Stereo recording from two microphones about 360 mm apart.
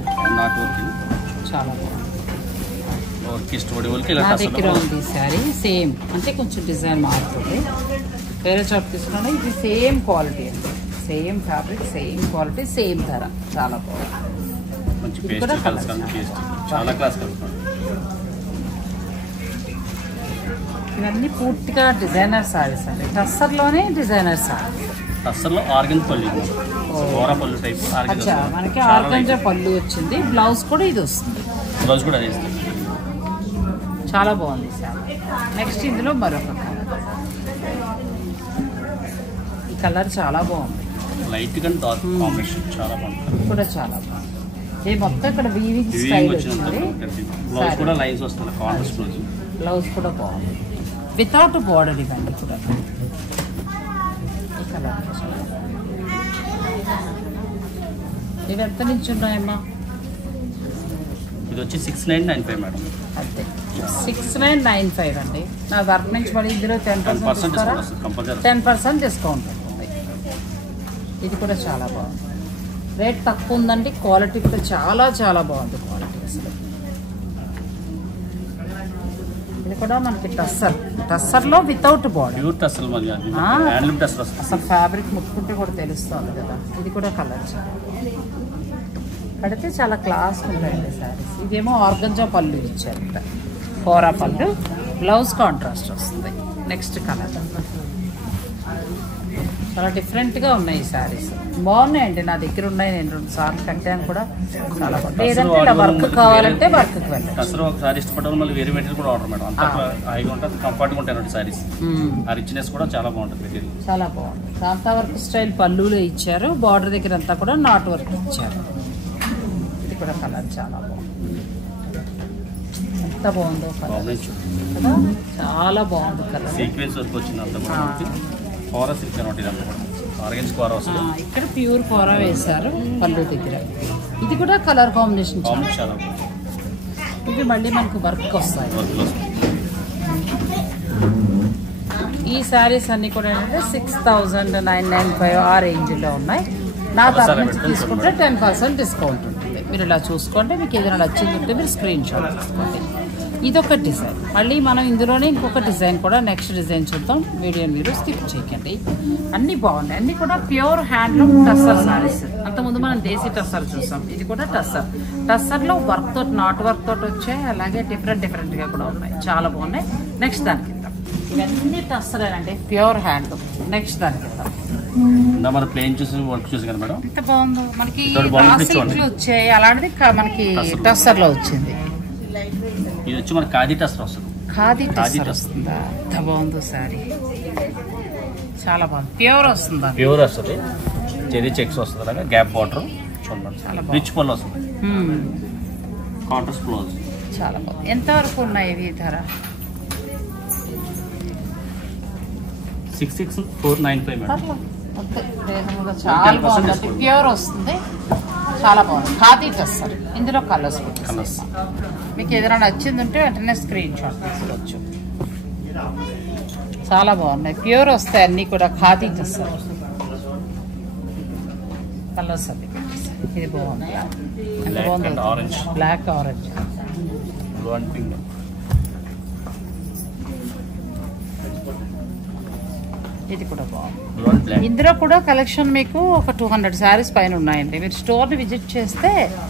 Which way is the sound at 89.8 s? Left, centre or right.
Centre.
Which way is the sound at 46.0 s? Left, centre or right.
Centre.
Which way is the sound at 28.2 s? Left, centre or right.
Centre.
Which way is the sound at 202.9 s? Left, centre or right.
Centre.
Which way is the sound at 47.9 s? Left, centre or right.
Centre.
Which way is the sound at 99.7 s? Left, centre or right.
Centre.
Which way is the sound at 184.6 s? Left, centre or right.
Right.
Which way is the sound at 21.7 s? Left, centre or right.
Centre.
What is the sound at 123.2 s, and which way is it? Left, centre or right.
Speech, centre.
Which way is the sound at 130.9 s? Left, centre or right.
Centre.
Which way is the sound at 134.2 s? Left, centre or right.
Centre.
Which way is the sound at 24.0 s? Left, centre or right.
Centre.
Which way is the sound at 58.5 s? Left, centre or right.
Centre.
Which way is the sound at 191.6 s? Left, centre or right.
Centre.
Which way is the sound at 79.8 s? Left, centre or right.
Centre.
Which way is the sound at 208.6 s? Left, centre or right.
Centre.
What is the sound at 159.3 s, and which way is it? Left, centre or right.
A woman's voice, centre.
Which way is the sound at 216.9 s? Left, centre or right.
Right.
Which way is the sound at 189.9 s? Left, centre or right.
Centre.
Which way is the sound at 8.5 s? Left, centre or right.
Centre.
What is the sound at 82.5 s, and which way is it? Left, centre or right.
Speech, centre.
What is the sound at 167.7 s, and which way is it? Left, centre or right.
Speech, centre.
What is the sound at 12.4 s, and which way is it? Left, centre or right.
A woman's voice, centre.